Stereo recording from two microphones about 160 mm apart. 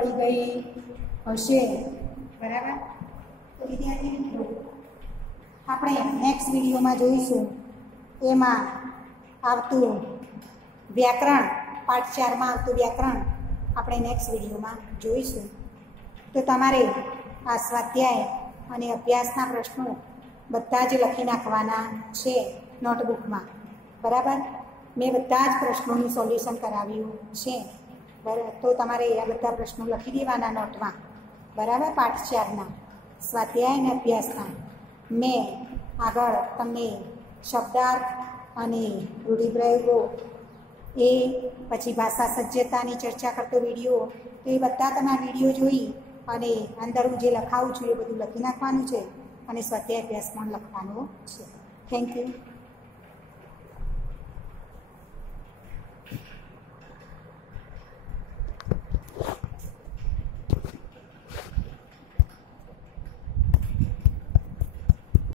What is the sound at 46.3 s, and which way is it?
A woman's voice, 5° left (ahead or behind).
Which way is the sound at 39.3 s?
15° left (ahead or behind).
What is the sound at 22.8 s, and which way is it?
A woman's voice, 5° right (ahead or behind).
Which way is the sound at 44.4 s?
10° right (ahead or behind).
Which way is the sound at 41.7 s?
5° left (ahead or behind).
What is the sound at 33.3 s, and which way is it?
A woman's voice, 10° right (ahead or behind).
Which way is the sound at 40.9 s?
10° left (ahead or behind).